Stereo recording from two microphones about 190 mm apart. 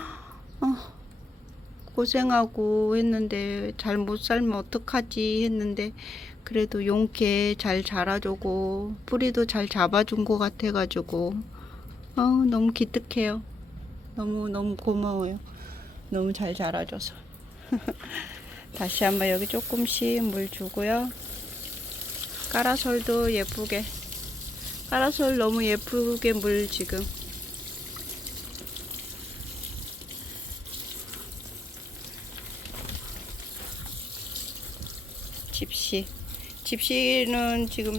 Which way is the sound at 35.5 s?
10° right (ahead or behind).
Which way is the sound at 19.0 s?
5° right (ahead or behind).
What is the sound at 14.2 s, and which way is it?
Speech, 25° right (ahead or behind).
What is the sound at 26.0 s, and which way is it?
Speech, centre (ahead or behind).